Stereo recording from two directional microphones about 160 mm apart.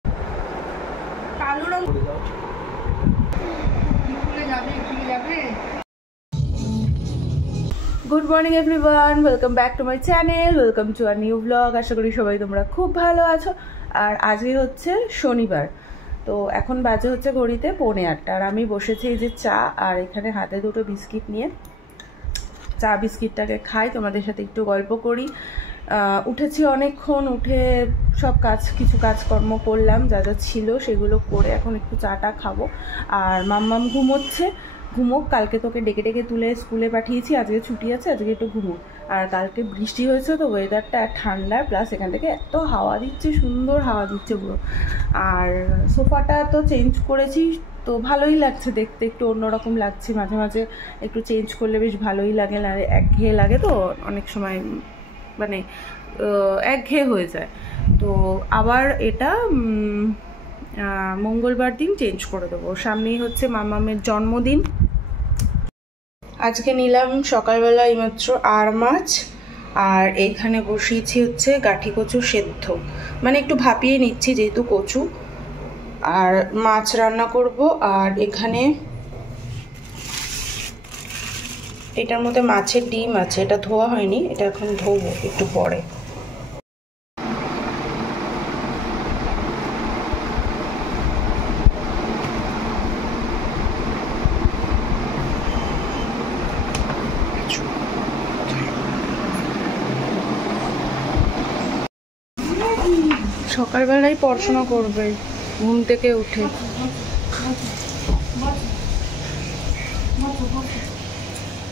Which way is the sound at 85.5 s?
Centre (ahead or behind).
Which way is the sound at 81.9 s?
Centre (ahead or behind).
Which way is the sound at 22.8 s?
15° left (ahead or behind).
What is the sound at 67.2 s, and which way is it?
Speech, 5° right (ahead or behind).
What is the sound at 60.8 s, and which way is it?
Speech, 5° left (ahead or behind).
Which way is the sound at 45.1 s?
20° left (ahead or behind).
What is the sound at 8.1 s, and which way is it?
A man's voice, 15° left (ahead or behind).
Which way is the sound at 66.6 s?
5° right (ahead or behind).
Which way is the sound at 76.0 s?
Centre (ahead or behind).